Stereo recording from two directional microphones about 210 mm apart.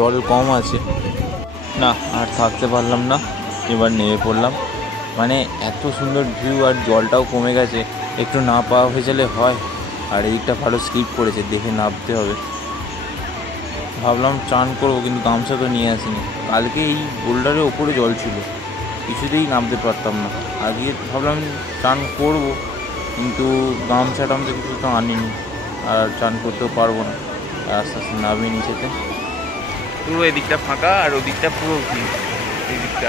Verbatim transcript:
জল কম আছে না, আর থাকতে পারলাম না, এবার নেমে পড়লাম। মানে এত সুন্দর ভিউ আর জলটাও কমে গেছে, একটু না পাওয়া হয়ে গেলে হয়। আর এইটা ভালো স্লিপ করেছে, দেখে নামতে হবে। ভাবলাম চান করবো, কিন্তু গামছা তো নিয়ে আসিনি। কালকে এই বোল্ডারের ওপরে জল ছিল, কিছুতেই নামতে পারতাম না। আজকে ভাবলাম চান করব, কিন্তু গামছা টামছা কিছু তো আনিনি, আর চান করতেও পারবো না। আর আস্তে আস্তে নামবে নিচেতে। পুরো এদিকটা ফাঁকা আর ওদিকটা পুরো ভিড়। এই দিকটা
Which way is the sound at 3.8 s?
20° left (ahead or behind).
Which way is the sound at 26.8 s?
15° left (ahead or behind).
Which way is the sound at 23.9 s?
15° left (ahead or behind).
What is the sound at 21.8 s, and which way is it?
Speech, 15° left (ahead or behind).